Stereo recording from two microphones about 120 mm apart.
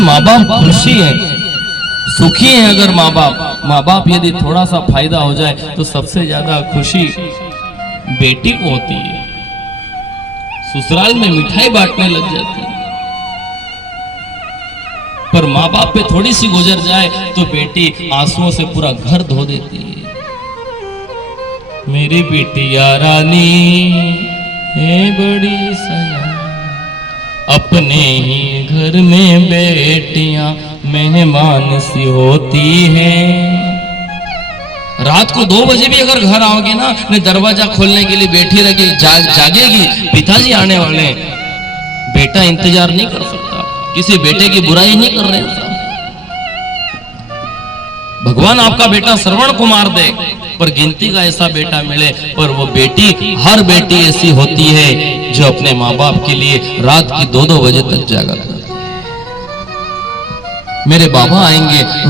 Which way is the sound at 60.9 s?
40° left (ahead or behind).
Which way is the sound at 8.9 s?
55° left (ahead or behind).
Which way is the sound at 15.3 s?
60° left (ahead or behind).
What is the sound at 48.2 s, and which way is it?
A man's voice, 5° left (ahead or behind).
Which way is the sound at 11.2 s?
50° left (ahead or behind).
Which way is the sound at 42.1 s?
Centre (ahead or behind).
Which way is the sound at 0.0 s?
5° right (ahead or behind).